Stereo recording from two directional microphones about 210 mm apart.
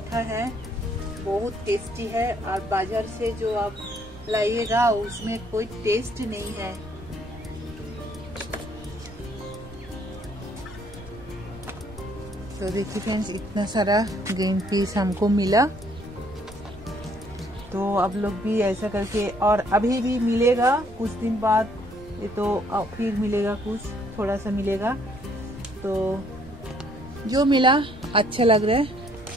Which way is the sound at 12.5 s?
15° right (ahead or behind).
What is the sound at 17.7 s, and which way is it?
Speech, 10° right (ahead or behind).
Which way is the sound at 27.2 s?
20° right (ahead or behind).